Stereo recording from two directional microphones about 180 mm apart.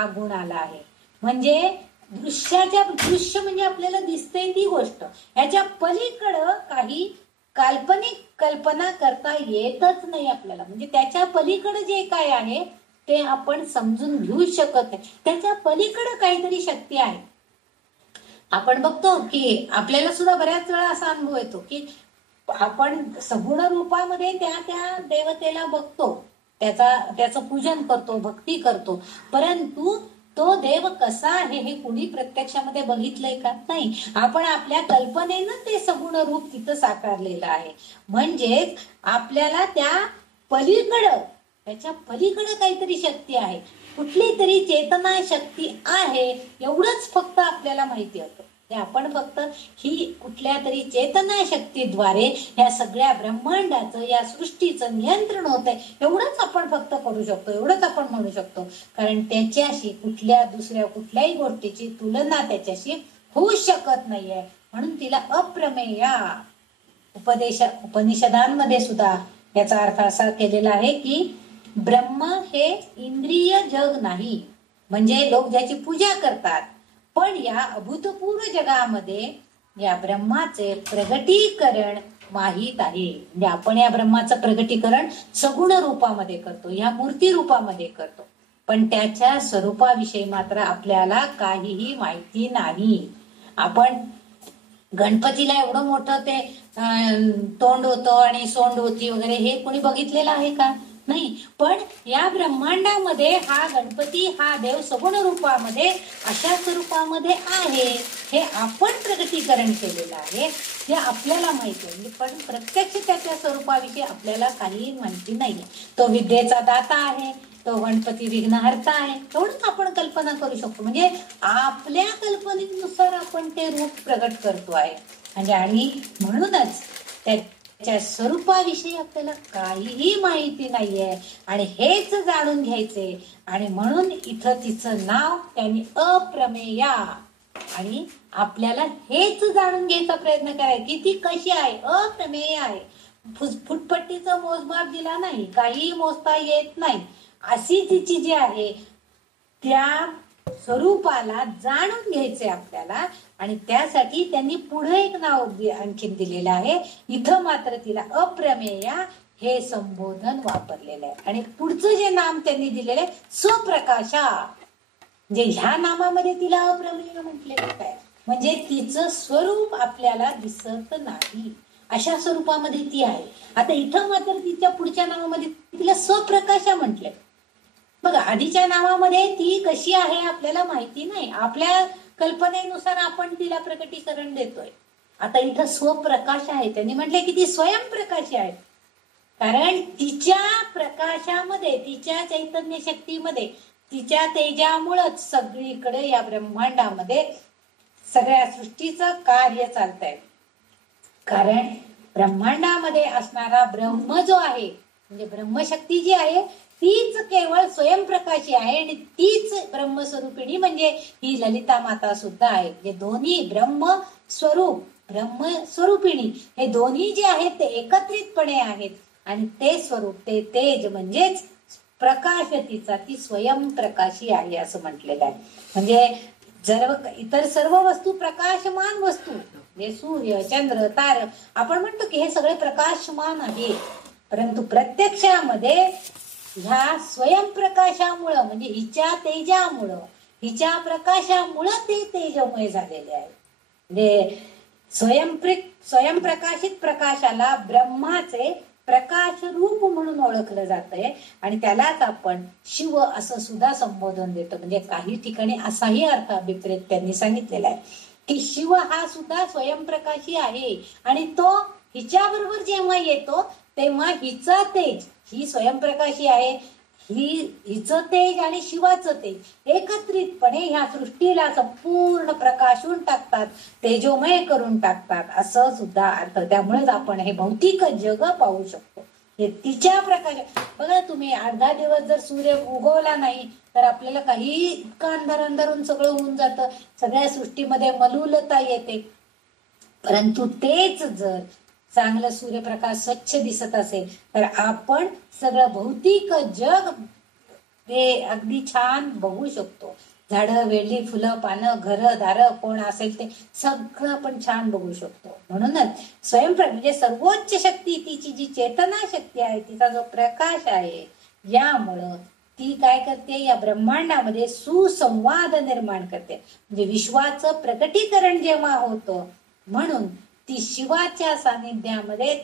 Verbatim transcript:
हा गुण आला आहे. म्हणजे दृश्याच्या दृश्य म्हणजे आपल्याला दिसते ती गोष्ट, ह्याच्या पलीकडं काही काल्पनिक कल्पना करता येतच नाही आपल्याला. म्हणजे त्याच्या पलीकडे जे काय आहे ते आपण समजून घेऊ शकत नाही. त्याच्या पलीकडे काहीतरी शक्ती आहे. आपण बघतो की आपल्याला सुद्धा बऱ्याच वेळा असा अनुभव येतो की आपण सगुण रूपामध्ये त्या त्या देवतेला बघतो, त्याचा त्याचं पूजन करतो, भक्ती करतो, परंतु तो देव कसा आहे हे कुणी प्रत्यक्षामध्ये बघितलंय का? नाही. आपण आपल्या कल्पनेनं ते सगुण रूप तिथं साकारलेलं आहे. म्हणजेच आपल्याला त्या पलीकडं, त्याच्या पलीकडं काहीतरी शक्ती आहे, कुठली तरी चेतना शक्ती आहे, एवढंच फक्त आपल्याला माहिती होतं. आपण फक्त ही कुठल्या तरी चेतना शक्तीद्वारे या सगळ्या ब्रह्मांडाचं, या सृष्टीचं नियंत्रण होतंय एवढंच आपण फक्त करू शकतो, एवढंच आपण म्हणू शकतो. कारण त्याच्याशी कुठल्या दुसऱ्या कुठल्याही गोष्टीची तुलना त्याच्याशी होऊ शकत नाहीये. म्हणून तिला अप्रमेय उपदेश उपनिषदांमध्ये सुद्धा याचा अर्थ असा केलेला आहे की ब्रह्म हे इंद्रिय जग नाही. म्हणजे लोक ज्याची पूजा करतात, पण या अभूतपूर्व जगामध्ये या ब्रह्माचे प्रगटीकरण माहीत आहे. म्हणजे आपण या ब्रह्माचं प्रगटीकरण सगुण रूपामध्ये करतो, या मूर्ती रूपामध्ये करतो, पण त्याच्या स्वरूपाविषयी मात्र आपल्याला काहीही माहिती नाही. आपण गणपतीला एवढं मोठं ते तोंड होतं आणि सोंड होती वगैरे हे कोणी बघितलेलं आहे का? नाही. पण या ब्रह्मांडामध्ये हा गणपती, हा देव सगुण रूपामध्ये अशा स्वरूपामध्ये आहे, हे आपण प्रगटीकरण केलेलं आहे, हे आपल्याला माहिती आहे. पण प्रत्यक्ष त्याच्या स्वरूपाविषयी आपल्याला काही माहिती नाही. तो विद्येचा दाता आहे, तो गणपती विघ्नहर्ता आहे, एवढंच आपण कल्पना करू शकतो. म्हणजे आपल्या कल्पनेनुसार आपण ते रूप प्रगट करतो आहे. म्हणजे आणि म्हणूनच त्या त्या स्वरूपाविषयी आपल्याला काहीही माहिती नाहीये आणि हेच जाणून घ्यायचे. आणि म्हणून इथं तिचं नाव त्यांनी अप्रमेया, आणि आपल्याला हेच जाणून घ्यायचा प्रयत्न करायचा की ती कशी आहे, अप्रमेय आहे. फुटपट्टीचं मोजमाप दिला नाही, काही मोजता येत नाही, अशी तिची जी आहे त्या स्वरूपाला जाणून घ्यायचे आपल्याला. आणि त्यासाठी त्यांनी पुढे एक नाव आणखीन दिलेलं आहे. इथं मात्र तिला अप्रमेया हे संबोधन वापरलेलं आहे. आणि पुढचं जे नाम त्यांनी दिलेलं आहे स्वप्रकाशा, म्हणजे ह्या नामामध्ये तिला अप्रमेय म्हटलेलं आहे. म्हणजे तिचं स्वरूप आपल्याला दिसत नाही, अशा स्वरूपामध्ये ती आहे. आता इथं मात्र तिच्या पुढच्या नावामध्ये तिला स्वप्रकाशा म्हटलंय. बघा, आधीच्या नावामध्ये ती कशी आहे आपल्याला माहिती नाही, आपल्या कल्पनेनुसार आपण तिला प्रकटीकरण देतोय. आता इथं स्वप्रकाश आहे, त्यांनी म्हटले की ती स्वयंप्रकाशी आहे, कारण तिच्या प्रकाशामध्ये, तिच्या चैतन्य शक्तीमध्ये, तिच्या तेजामुळेच सगळीकडे या ब्रह्मांडामध्ये सगळ्या सृष्टीचं कार्य चालतंय. कारण ब्रह्मांडामध्ये असणारा ब्रह्म जो आहे, म्हणजे ब्रह्मशक्ती जी आहे तीच केवळ स्वयंप्रकाशी आहे आणि तीच ब्रह्मस्वरूपिणी म्हणजे ही ललिता माता सुद्धा आहे. जे दोन्ही ब्रह्म स्वरूप, ब्रह्मस्वरूपिणी हे दोन्ही जे आहेत ते एकत्रितपणे आहेत आणि ते स्वरूप, ते तेज म्हणजेच प्रकाश तिचा, ती स्वयंप्रकाशी आहे असं म्हटलेलं आहे. म्हणजे जर इतर सर्व वस्तू प्रकाशमान वस्तू, म्हणजे सूर्य, चंद्र, तार, आपण म्हणतो की हे सगळे प्रकाशमान आहे, परंतु प्रत्यक्षामध्ये ह्या स्वयंप्रकाशामुळं, म्हणजे हिच्या तेजामुळं, हिच्या प्रकाशामुळं ते तेजमय झालेले आहे. म्हणजे स्वयंप्र स्वयंप्रकाशित प्रकाशाला ब्रह्माचे प्रकाश रूप म्हणून ओळखलं जातंय आणि त्यालाच आपण शिव असं सुद्धा संबोधन देतो. म्हणजे काही ठिकाणी असाही अर्थ अभिप्रेत त्यांनी सांगितलेला आहे की शिव हा सुद्धा स्वयंप्रकाशी आहे आणि तो हिच्याबरोबर जेव्हा येतो तेव्हा हिचा तेज, ही स्वयंप्रकाशी आहे, ही हिचं तेज आणि शिवाचं तेज एकत्रितपणे ह्या सृष्टीला संपूर्ण प्रकाशून टाकतात, तेजोमय करून टाकतात असं सुद्धा अर्थ. त्यामुळेच आपण हे भौतिक जग पाहू शकतो. हे तिच्या प्रकाश, बघा तुम्ही आठ दहा दिवस जर सूर्य उगवला नाही तर आपल्याला काही इतकं अंधार अंधारून सगळं होऊन जातं, सगळ्या सृष्टीमध्ये मलुलता येते. परंतु तेच जर चांगलं सूर्यप्रकाश स्वच्छ दिसत असेल तर आपण सगळं भौतिक जग ते अगदी छान बघू शकतो. झाडं, वेली, फुलं, पानं, घरं, दारं कोण असेल ते सगळं आपण छान बघू शकतो. म्हणूनच स्वयंप्रकाश म्हणजे सर्वोच्च शक्ती, तिची जी चेतना शक्ती आहे, तिचा जो प्रकाश आहे, यामुळं ती काय करते, या ब्रह्मांडामध्ये सुसंवाद निर्माण करते. म्हणजे विश्वाचं प्रकटीकरण जेव्हा होतं, म्हणून ती शिवाच्या सानिध्यामध्ये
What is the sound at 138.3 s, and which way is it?
A woman's voice, 30° right (ahead or behind).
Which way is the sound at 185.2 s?
30° right (ahead or behind).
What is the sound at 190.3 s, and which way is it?
A woman's voice, 30° right (ahead or behind).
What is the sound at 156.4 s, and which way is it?
A woman's voice, 30° right (ahead or behind).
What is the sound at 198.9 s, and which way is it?
A woman's voice, 30° right (ahead or behind).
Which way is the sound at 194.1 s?
30° right (ahead or behind).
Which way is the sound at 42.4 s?
30° right (ahead or behind).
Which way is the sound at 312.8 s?
30° right (ahead or behind).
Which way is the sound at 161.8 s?
30° right (ahead or behind).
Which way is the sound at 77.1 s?
35° right (ahead or behind).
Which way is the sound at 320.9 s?
30° right (ahead or behind).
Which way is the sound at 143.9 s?
30° right (ahead or behind).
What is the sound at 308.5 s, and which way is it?
Speech, 30° right (ahead or behind).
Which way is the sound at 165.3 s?
30° right (ahead or behind).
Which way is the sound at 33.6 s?
30° right (ahead or behind).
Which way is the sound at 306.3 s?
30° right (ahead or behind).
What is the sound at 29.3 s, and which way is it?
A woman's voice, 30° right (ahead or behind).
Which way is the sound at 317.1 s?
30° right (ahead or behind).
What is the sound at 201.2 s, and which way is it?
A woman's voice, 30° right (ahead or behind).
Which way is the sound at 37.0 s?
35° right (ahead or behind).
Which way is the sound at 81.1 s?
30° right (ahead or behind).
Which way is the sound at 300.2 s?
30° right (ahead or behind).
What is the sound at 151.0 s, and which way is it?
A woman's voice, 30° right (ahead or behind).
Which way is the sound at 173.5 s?
30° right (ahead or behind).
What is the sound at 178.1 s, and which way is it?
A woman's voice, 30° right (ahead or behind).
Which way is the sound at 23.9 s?
30° right (ahead or behind).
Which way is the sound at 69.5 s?
35° right (ahead or behind).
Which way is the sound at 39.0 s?
30° right (ahead or behind).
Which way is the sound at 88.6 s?
30° right (ahead or behind).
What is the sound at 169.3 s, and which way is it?
A woman's voice, 35° right (ahead or behind).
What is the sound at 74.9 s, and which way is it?
A woman's voice, 30° right (ahead or behind).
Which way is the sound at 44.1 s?
30° right (ahead or behind).